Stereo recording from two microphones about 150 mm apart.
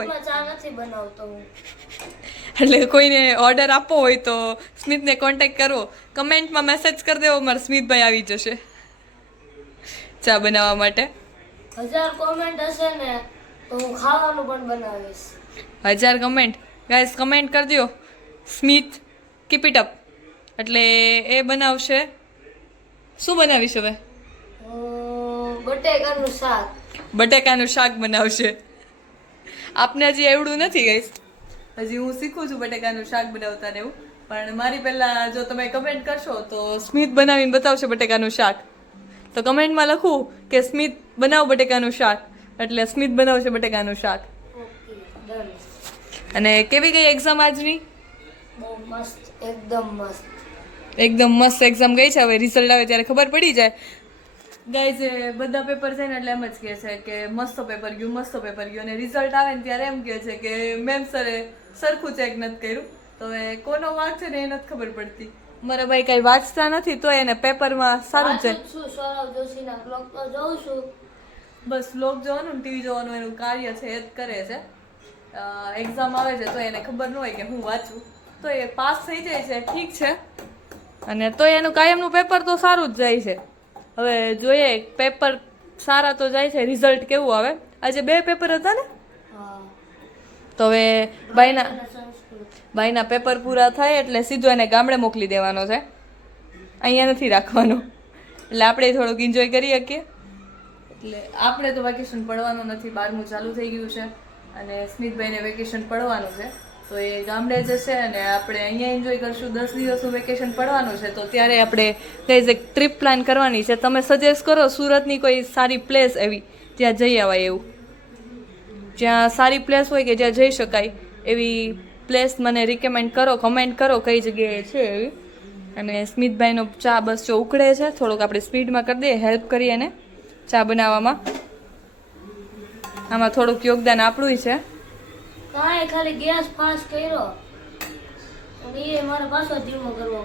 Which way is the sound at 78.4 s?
Centre (ahead or behind).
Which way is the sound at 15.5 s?
30° left (ahead or behind).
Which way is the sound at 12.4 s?
10° left (ahead or behind).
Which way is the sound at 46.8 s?
30° left (ahead or behind).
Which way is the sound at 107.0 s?
15° left (ahead or behind).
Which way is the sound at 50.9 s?
65° left (ahead or behind).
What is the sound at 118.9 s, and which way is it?
A woman's voice, centre (ahead or behind).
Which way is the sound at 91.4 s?
5° left (ahead or behind).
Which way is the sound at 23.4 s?
55° left (ahead or behind).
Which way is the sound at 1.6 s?
30° left (ahead or behind).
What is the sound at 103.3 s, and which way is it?
A woman's voice, 15° left (ahead or behind).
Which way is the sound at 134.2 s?
15° left (ahead or behind).